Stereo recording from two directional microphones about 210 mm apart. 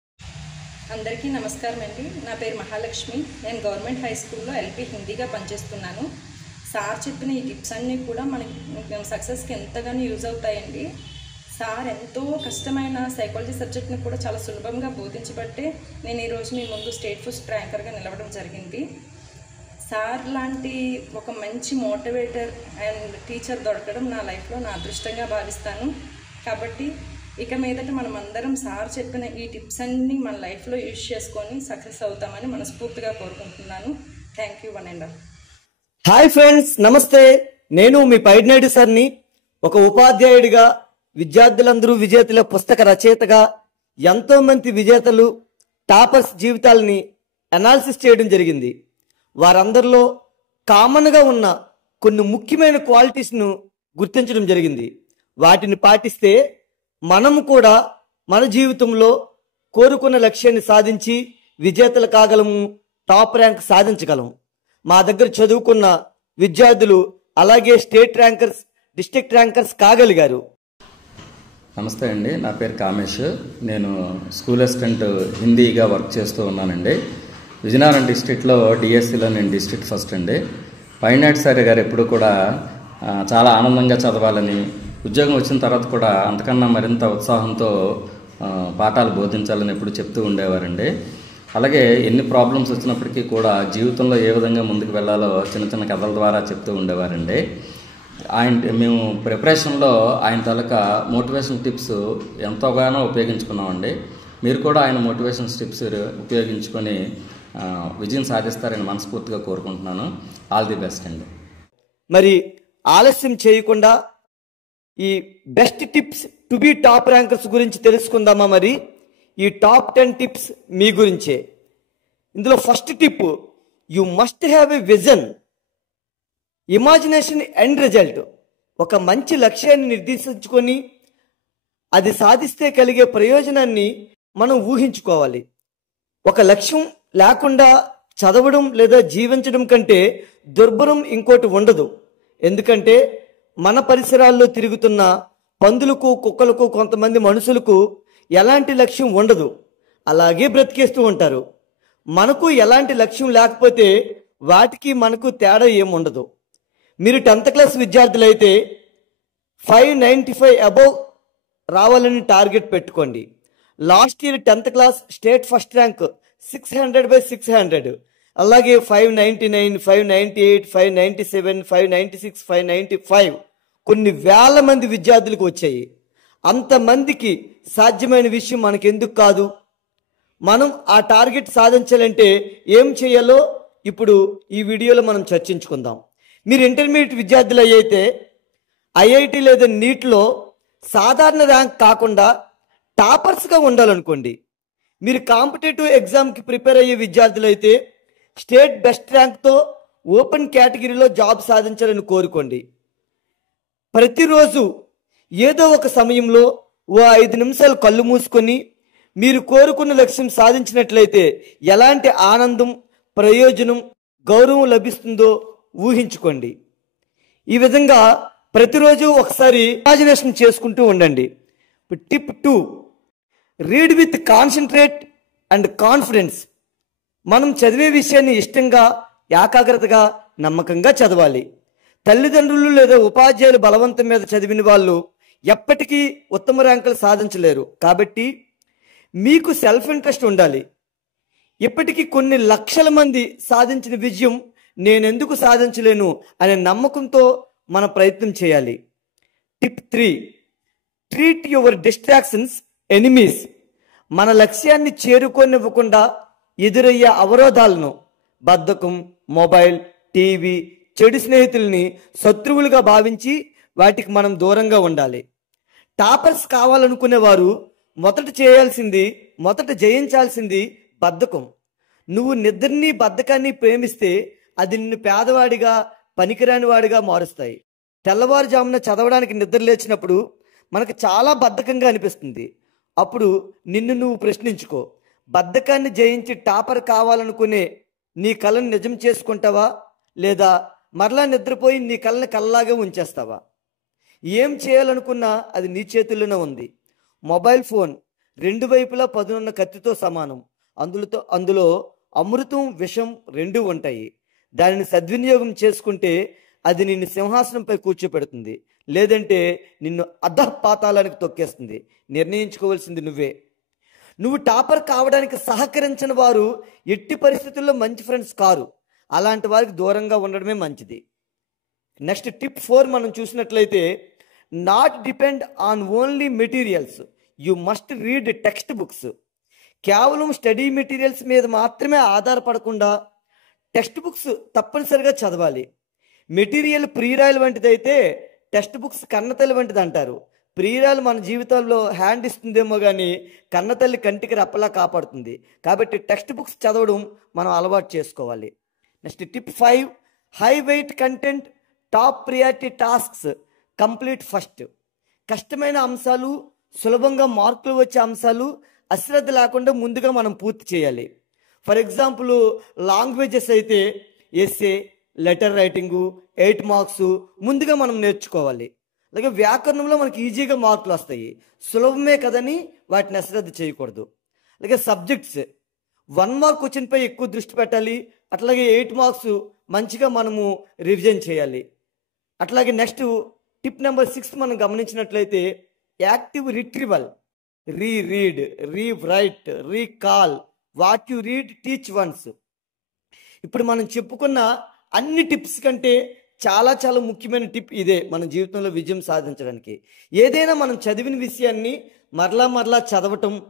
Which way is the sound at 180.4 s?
55° left (ahead or behind).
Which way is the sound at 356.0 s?
55° left (ahead or behind).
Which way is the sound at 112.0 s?
55° left (ahead or behind).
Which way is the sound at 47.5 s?
55° left (ahead or behind).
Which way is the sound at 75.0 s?
15° left (ahead or behind).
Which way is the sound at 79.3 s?
15° right (ahead or behind).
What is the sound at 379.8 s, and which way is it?
A man's voice, 55° left (ahead or behind).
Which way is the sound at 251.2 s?
55° left (ahead or behind).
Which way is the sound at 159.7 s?
50° left (ahead or behind).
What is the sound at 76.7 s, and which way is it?
A man's voice, 15° right (ahead or behind).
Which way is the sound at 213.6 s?
55° left (ahead or behind).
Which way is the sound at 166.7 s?
50° left (ahead or behind).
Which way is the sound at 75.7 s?
15° right (ahead or behind).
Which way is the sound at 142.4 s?
55° left (ahead or behind).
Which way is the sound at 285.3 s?
55° left (ahead or behind).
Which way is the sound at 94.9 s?
15° right (ahead or behind).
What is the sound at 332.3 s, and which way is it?
A man's voice, 55° left (ahead or behind).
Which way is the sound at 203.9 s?
55° left (ahead or behind).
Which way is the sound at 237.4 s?
55° left (ahead or behind).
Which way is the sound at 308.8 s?
55° left (ahead or behind).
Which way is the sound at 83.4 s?
10° right (ahead or behind).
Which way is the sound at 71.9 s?
15° right (ahead or behind).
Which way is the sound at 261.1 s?
55° left (ahead or behind).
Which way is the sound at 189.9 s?
55° left (ahead or behind).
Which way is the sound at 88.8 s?
15° right (ahead or behind).